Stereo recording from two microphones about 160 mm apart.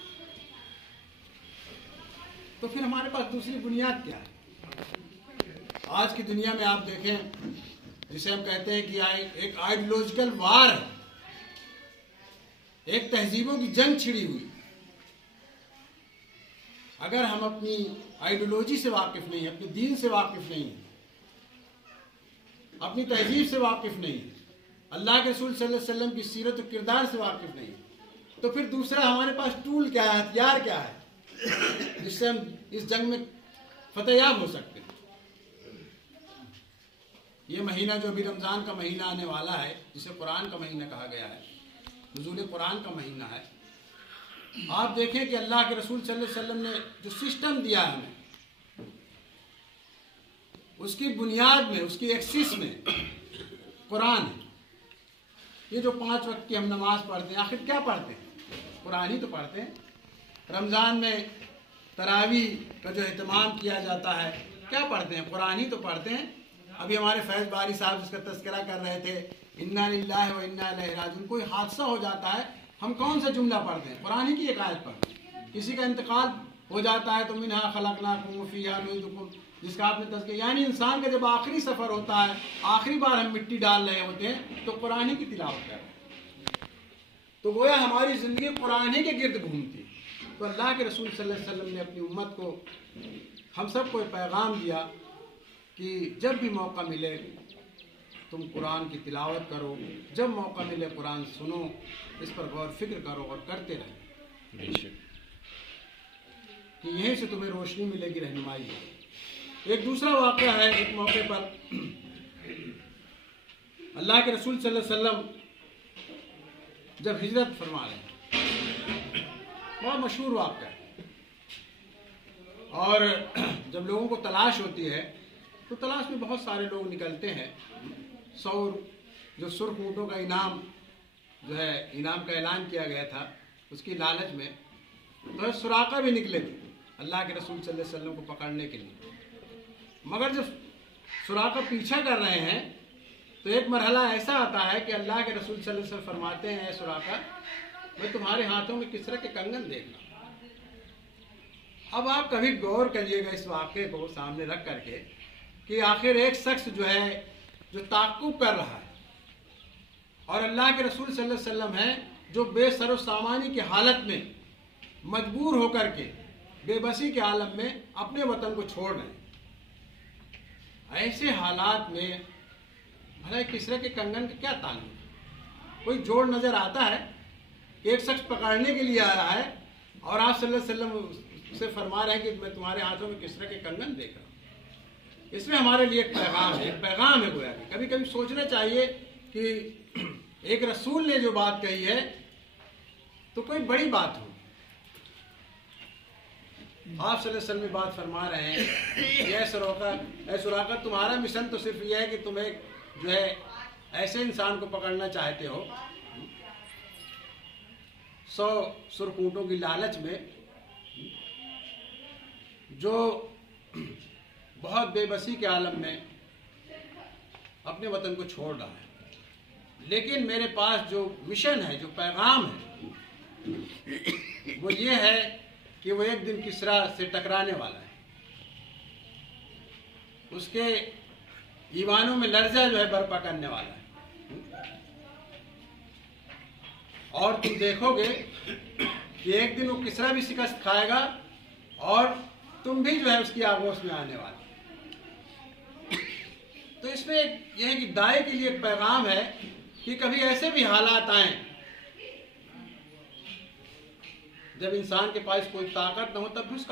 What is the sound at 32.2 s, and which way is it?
A man's voice, 35° left (ahead or behind).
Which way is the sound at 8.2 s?
25° left (ahead or behind).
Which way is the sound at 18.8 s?
35° left (ahead or behind).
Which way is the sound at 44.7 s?
30° left (ahead or behind).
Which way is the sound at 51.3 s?
35° left (ahead or behind).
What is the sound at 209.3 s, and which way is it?
A man's voice, 20° left (ahead or behind).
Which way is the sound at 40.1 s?
30° left (ahead or behind).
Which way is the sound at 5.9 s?
40° left (ahead or behind).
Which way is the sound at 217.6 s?
20° left (ahead or behind).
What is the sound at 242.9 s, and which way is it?
A man's voice, 20° left (ahead or behind).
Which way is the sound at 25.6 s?
35° left (ahead or behind).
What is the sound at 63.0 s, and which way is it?
A man's voice, 25° left (ahead or behind).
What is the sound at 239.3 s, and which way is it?
A man's voice, 15° left (ahead or behind).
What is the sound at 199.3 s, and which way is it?
A man's voice, 20° left (ahead or behind).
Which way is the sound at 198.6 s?
45° left (ahead or behind).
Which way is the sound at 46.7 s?
30° left (ahead or behind).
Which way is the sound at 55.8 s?
25° left (ahead or behind).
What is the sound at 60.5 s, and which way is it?
A man's voice, 30° left (ahead or behind).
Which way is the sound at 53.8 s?
25° left (ahead or behind).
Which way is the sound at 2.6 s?
40° left (ahead or behind).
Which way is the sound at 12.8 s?
30° left (ahead or behind).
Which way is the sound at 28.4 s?
40° left (ahead or behind).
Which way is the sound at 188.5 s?
20° left (ahead or behind).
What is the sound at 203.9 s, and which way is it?
A man's voice, 20° left (ahead or behind).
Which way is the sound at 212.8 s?
20° left (ahead or behind).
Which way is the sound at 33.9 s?
30° left (ahead or behind).